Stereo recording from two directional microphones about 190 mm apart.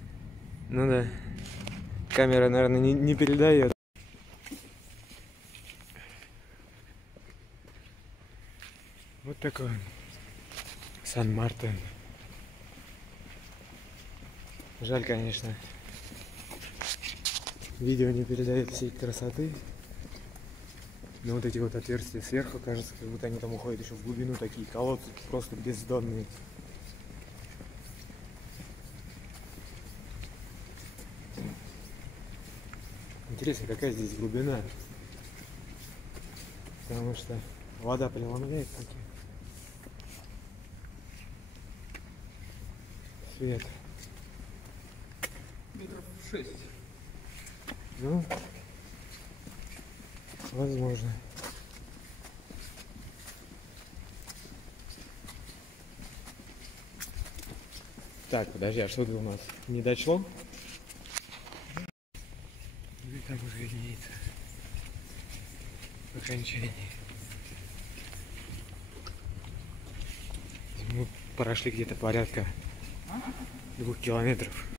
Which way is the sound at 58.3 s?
25° left (ahead or behind).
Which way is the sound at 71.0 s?
15° left (ahead or behind).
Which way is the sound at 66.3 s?
25° left (ahead or behind).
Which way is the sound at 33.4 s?
15° left (ahead or behind).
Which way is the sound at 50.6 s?
15° left (ahead or behind).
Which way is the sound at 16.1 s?
Centre (ahead or behind).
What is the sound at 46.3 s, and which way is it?
A man's voice, 75° left (ahead or behind).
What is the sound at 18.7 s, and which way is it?
Speech, 20° left (ahead or behind).